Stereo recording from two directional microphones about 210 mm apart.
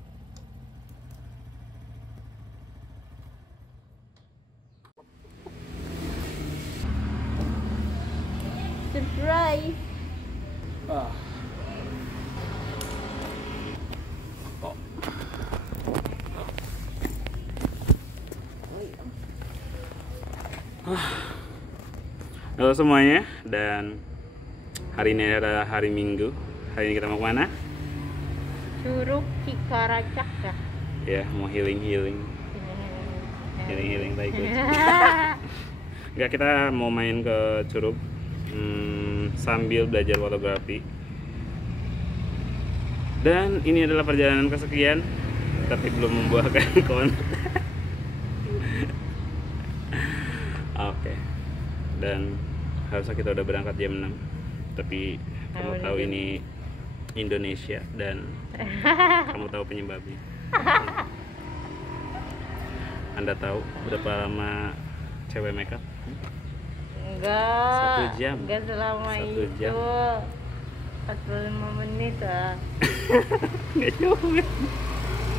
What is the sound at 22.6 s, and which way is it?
Speech, 5° left (ahead or behind).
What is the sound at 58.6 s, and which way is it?
Speech, 25° right (ahead or behind).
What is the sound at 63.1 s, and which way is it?
Speech, centre (ahead or behind).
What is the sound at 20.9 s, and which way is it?
Speech, 5° left (ahead or behind).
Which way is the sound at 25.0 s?
5° right (ahead or behind).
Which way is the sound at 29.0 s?
20° right (ahead or behind).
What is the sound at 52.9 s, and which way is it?
Speech, centre (ahead or behind).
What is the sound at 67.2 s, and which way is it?
Speech, 25° right (ahead or behind).